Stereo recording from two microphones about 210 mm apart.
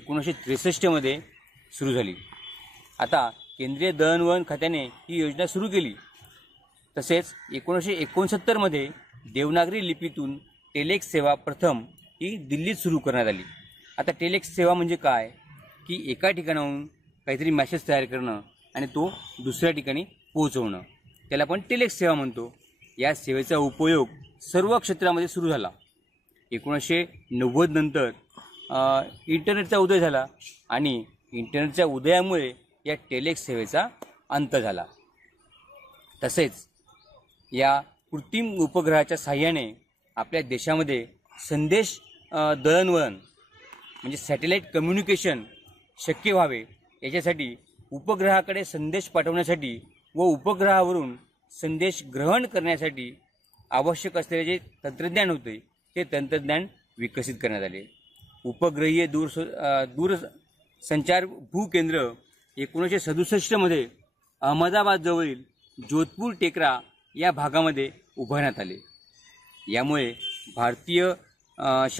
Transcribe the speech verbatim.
एकोणीसशे त्रेसष्टमध्ये सुरू झाली। आता केंद्रीय दळणवळण खात्याने ही योजना सुरू केली। तसेच एकोणीसशे एकोणसत्तरमध्ये देवनागरी लिपीतून टेलेक्स सेवा प्रथम ही दिल्लीत सुरू करण्यात आली। आता टेलेक्स सेवा म्हणजे काय की एका ठिकाणाहून काहीतरी मेसेज तयार करणं आणि तो दुसऱ्या ठिकाणी पोहोचवणं, त्याला आपण टेलेक्स सेवा म्हणतो। या सेवेचा उपयोग सर्व क्षेत्रामध्ये सुरू झाला। एकोणीसशे नव्वद नंतर इंटरनेटचा उदय झाला आणि इंटरनेटच्या उदयामुळे या टेलेक्स सेवेचा अंत झाला। तसेच या कृत्रिम उपग्रहाच्या साहाय्याने आपल्या देशामध्ये संदेश दळणवळण म्हणजे सॅटेलाइट कम्युनिकेशन शक्य व्हावे याच्यासाठी उपग्रहाकडे संदेश पाठवण्यासाठी व उपग्रहावरून संदेश ग्रहण करण्यासाठी आवश्यक असलेले जे तंत्रज्ञान होते ते तंत्रज्ञान विकसित करण्यात आले। उपग्रहीय दूर दूरसंचार भूकेंद्र एकोणीसशे सदुसष्टमध्ये अहमदाबादजवळील जोधपूर टेकरा या भागामध्ये उभारण्यात आले। यामुळे भारतीय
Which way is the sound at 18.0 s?
Centre (ahead or behind).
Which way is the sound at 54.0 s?
Centre (ahead or behind).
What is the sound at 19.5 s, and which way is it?
Speech, centre (ahead or behind).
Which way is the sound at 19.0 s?
20° left (ahead or behind).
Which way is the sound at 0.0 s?
Centre (ahead or behind).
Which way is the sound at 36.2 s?
Centre (ahead or behind).